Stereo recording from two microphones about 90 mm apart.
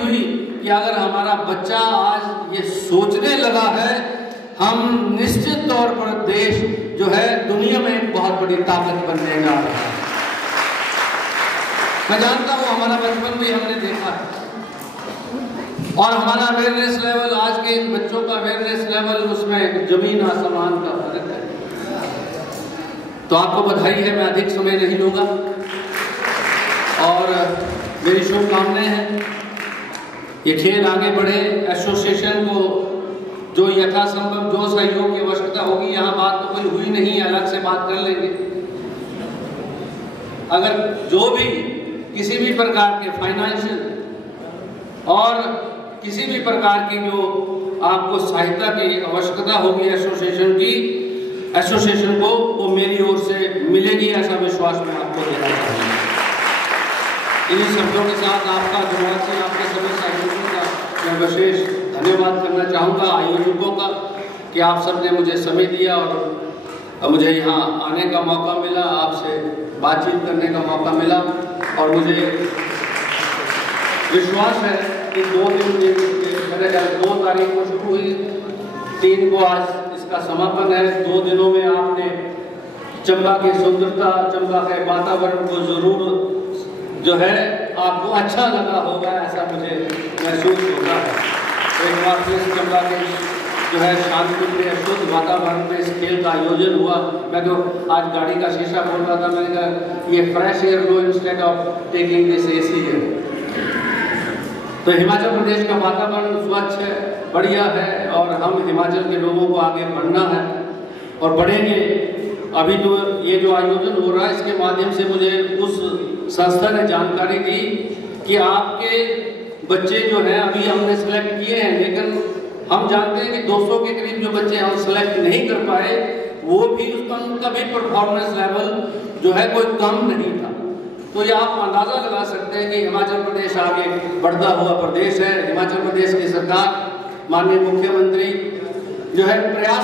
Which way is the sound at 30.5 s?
50° left (ahead or behind).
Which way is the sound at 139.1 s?
50° left (ahead or behind).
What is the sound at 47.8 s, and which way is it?
A man's voice, 50° left (ahead or behind).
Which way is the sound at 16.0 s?
50° left (ahead or behind).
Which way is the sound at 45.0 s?
50° left (ahead or behind).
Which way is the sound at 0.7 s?
55° left (ahead or behind).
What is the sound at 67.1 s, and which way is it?
A man's voice, 45° left (ahead or behind).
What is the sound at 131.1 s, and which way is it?
A man's voice, 50° left (ahead or behind).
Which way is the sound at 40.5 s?
50° left (ahead or behind).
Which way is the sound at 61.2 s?
50° left (ahead or behind).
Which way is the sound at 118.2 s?
50° left (ahead or behind).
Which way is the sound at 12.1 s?
50° left (ahead or behind).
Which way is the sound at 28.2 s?
45° left (ahead or behind).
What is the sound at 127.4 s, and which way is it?
A man's voice, 50° left (ahead or behind).